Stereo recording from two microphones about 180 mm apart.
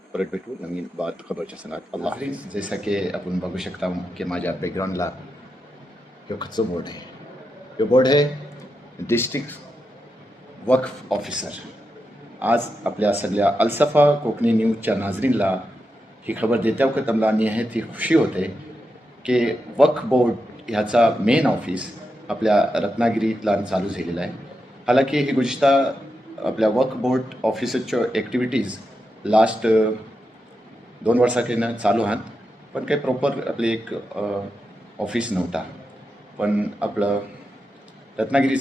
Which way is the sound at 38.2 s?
5° right (ahead or behind).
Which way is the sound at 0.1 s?
5° right (ahead or behind).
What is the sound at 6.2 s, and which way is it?
A man's voice, 25° left (ahead or behind).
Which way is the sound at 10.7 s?
Centre (ahead or behind).